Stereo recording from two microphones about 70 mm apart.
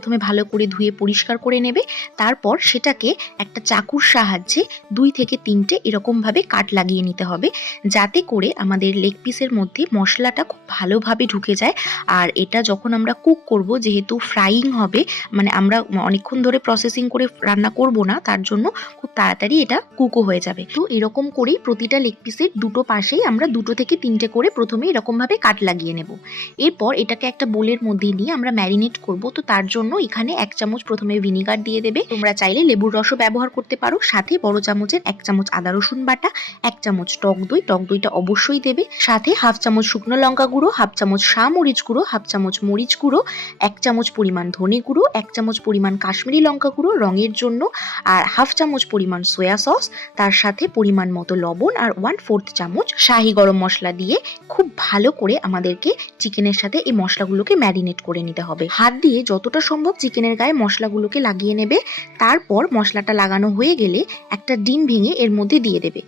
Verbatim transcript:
প্রথমে ভালো করে ধুয়ে পরিষ্কার করে নেবে, তারপর সেটাকে একটা চাকুর সাহায্যে দুই থেকে তিনটে এরকমভাবে কাট লাগিয়ে নিতে হবে, যাতে করে আমাদের লেগ পিসের মধ্যে মশলাটা খুব ভালোভাবে ঢুকে যায়। আর এটা যখন আমরা কুক করব, যেহেতু ফ্রাইং হবে, মানে আমরা অনেকক্ষণ ধরে প্রসেসিং করে রান্না করব না, তার জন্য খুব তাড়াতাড়ি এটা কুকও হয়ে যাবে। তো এরকম করেই প্রতিটা লেগ পিসের দুটো পাশেই আমরা দুটো থেকে তিনটে করে প্রথমে এরকমভাবে কাট লাগিয়ে নেব। এরপর এটাকে একটা বোলের মধ্যে নিয়ে আমরা ম্যারিনেট করব। তো তার জন্য এখানে এক চামচ প্রথমে ভিনিগার দিয়ে দেবে, তোমরা চাইলে লেবুর রসও ব্যবহার করতে পারো। সাথে বড় চামচের এক চামচ আদা রসুন বাটা, এক চামচ টক দই, টক দইটা অবশ্যই দেবে। সাথে হাফ চামচ শুকনো লঙ্কা গুঁড়ো, হাফ চামচ শাহ মরিচ গুঁড়ো, হাফ চামচ মরিচ গুঁড়ো, এক চামচ পরিমাণ ধনে গুঁড়ো, এক চামচ পরিমাণ কাশ্মীরি লঙ্কা গুঁড়ো রঙের জন্য, আর হাফ চামচ পরিমাণ সয়া সস, তার সাথে পরিমাণ মতো লবণ আর ওয়ান ফোর্থ চামচ শাহি গরম মশলা দিয়ে খুব ভালো করে আমাদেরকে চিকেনের সাথে এই মশলাগুলোকে ম্যারিনেট করে নিতে হবে। হাত দিয়ে যতটা সম্ভব চিকেনের গায়ে মশলাগুলোকে লাগিয়ে নেবে। তারপর মশলাটা লাগানো হয়ে গেলে একটা ডিম ভেঙে এর মধ্যে দিয়ে দেবে।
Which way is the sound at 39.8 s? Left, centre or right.
Left.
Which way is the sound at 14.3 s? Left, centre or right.
Left.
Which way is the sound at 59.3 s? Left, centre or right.
Left.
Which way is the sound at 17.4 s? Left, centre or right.
Left.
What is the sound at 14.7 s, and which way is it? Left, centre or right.
Speech, left.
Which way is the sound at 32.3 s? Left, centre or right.
Left.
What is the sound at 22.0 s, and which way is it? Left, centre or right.
Speech, left.